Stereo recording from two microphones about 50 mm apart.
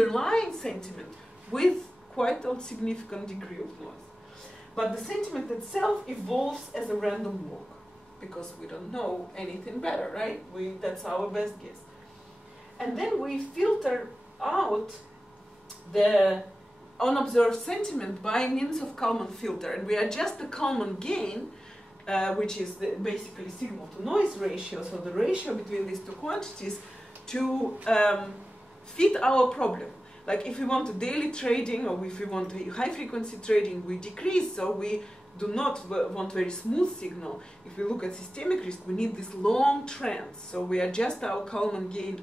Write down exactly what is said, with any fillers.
underlying sentiment with quite a significant degree of noise. But the sentiment itself evolves as a random walk, because we don't know anything better, right? We, that's our best guess. And then we filter out the unobserved sentiment by means of Kalman filter, and we adjust the Kalman gain, uh, which is the basically signal to noise ratio, so the ratio between these two quantities, to um, fit our problem. Like if we want a daily trading, or if we want a high frequency trading, we decrease, so we do not want very smooth signal. If we look at systemic risk, we need this long trends, so we adjust our Kalman gain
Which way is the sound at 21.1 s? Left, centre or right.
Centre.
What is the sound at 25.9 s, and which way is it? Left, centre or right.
Speech, centre.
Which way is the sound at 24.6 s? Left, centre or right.
Centre.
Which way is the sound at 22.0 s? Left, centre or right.
Centre.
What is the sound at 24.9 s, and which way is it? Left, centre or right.
Speech, centre.